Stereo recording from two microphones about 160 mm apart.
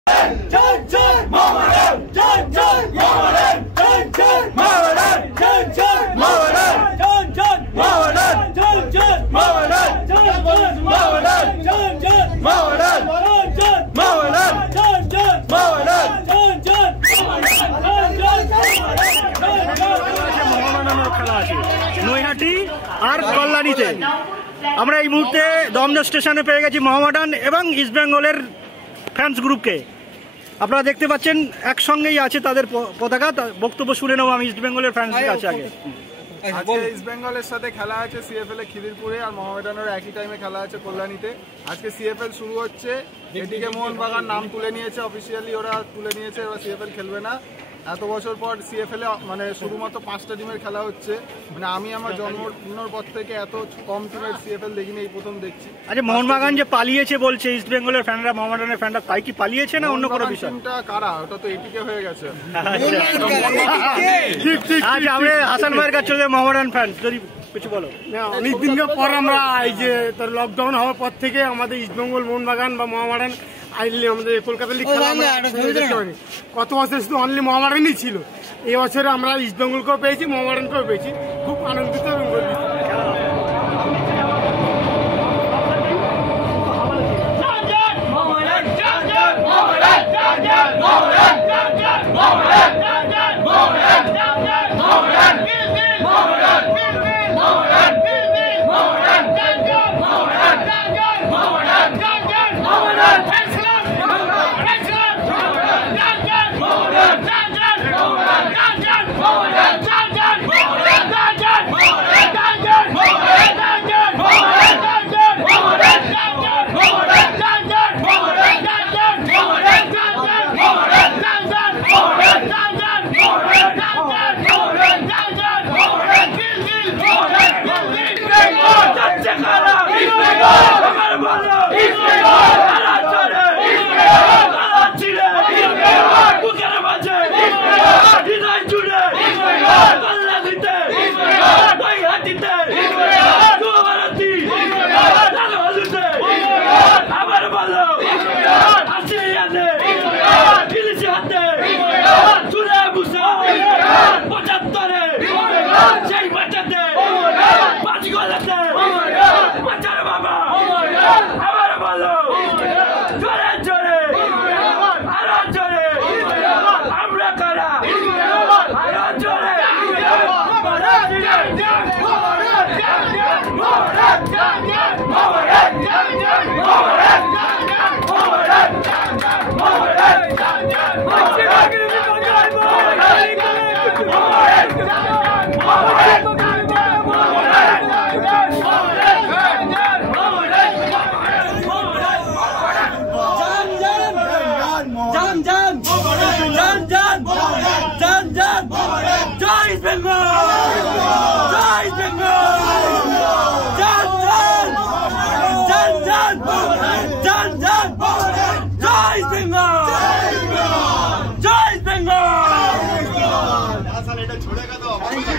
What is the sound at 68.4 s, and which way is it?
A man's voice, 15° left (ahead or behind).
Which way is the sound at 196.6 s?
10° right (ahead or behind).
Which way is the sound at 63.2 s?
5° left (ahead or behind).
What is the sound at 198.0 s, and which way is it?
Battle cry, 5° right (ahead or behind).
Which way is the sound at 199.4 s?
10° right (ahead or behind).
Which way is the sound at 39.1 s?
5° left (ahead or behind).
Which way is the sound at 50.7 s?
10° left (ahead or behind).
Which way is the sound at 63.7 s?
20° left (ahead or behind).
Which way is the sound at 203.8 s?
10° right (ahead or behind).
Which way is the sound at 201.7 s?
10° right (ahead or behind).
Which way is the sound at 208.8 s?
10° right (ahead or behind).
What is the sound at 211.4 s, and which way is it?
Battle cry, 10° right (ahead or behind).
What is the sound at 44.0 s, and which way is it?
A man's voice, 10° left (ahead or behind).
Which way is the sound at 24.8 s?
10° left (ahead or behind).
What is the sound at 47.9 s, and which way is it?
A man's voice, 10° left (ahead or behind).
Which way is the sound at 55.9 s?
5° left (ahead or behind).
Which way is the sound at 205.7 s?
10° right (ahead or behind).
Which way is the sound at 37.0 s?
15° left (ahead or behind).